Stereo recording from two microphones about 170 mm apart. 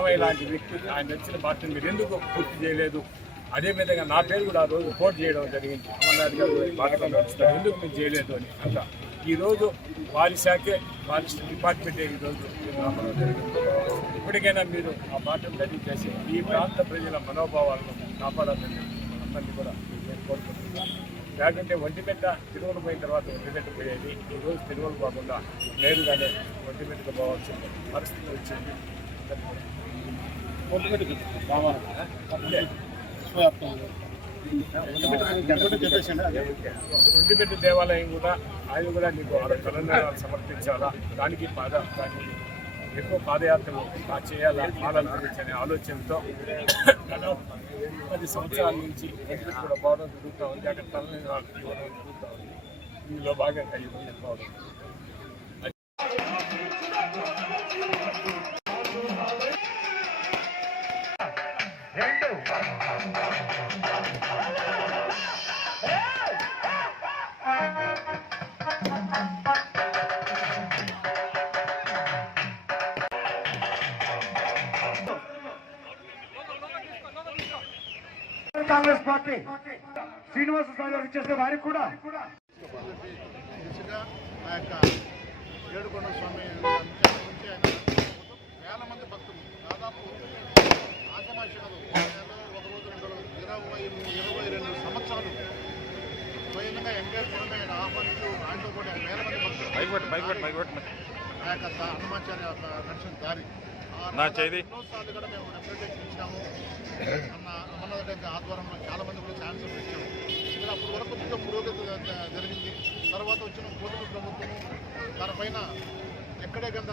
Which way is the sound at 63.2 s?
15° left (ahead or behind).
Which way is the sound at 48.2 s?
Centre (ahead or behind).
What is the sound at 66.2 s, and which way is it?
Music, 15° left (ahead or behind).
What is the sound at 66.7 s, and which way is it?
Music, 5° right (ahead or behind).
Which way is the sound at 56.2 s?
35° right (ahead or behind).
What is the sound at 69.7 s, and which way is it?
Music, centre (ahead or behind).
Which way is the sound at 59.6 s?
90° right.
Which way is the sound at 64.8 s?
Centre (ahead or behind).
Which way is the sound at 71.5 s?
15° left (ahead or behind).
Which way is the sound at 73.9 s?
20° left (ahead or behind).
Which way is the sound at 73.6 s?
Centre (ahead or behind).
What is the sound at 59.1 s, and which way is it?
Music, 40° right (ahead or behind).